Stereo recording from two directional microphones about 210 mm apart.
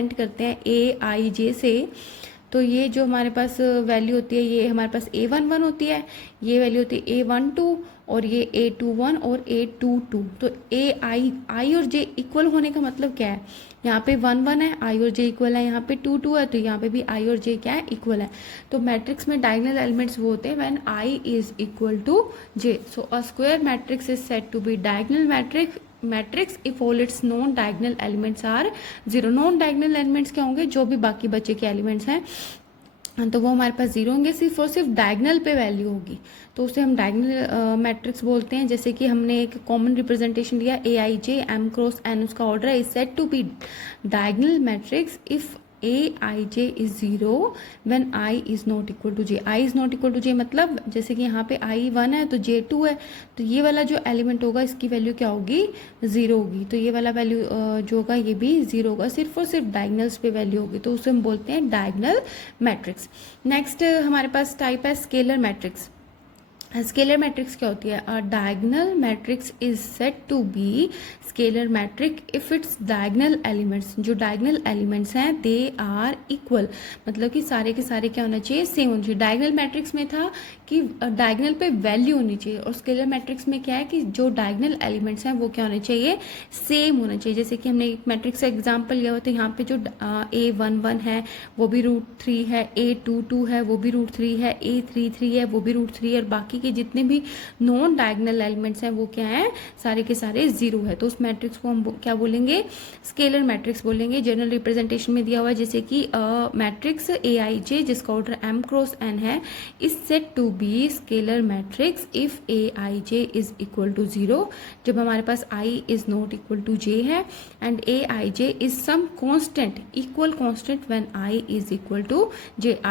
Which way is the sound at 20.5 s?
40° left (ahead or behind).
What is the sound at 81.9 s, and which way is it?
A woman's voice, 40° left (ahead or behind).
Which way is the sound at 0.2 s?
40° left (ahead or behind).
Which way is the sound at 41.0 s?
40° left (ahead or behind).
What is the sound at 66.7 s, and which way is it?
A woman's voice, 40° left (ahead or behind).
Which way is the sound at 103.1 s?
45° left (ahead or behind).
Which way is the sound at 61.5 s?
40° left (ahead or behind).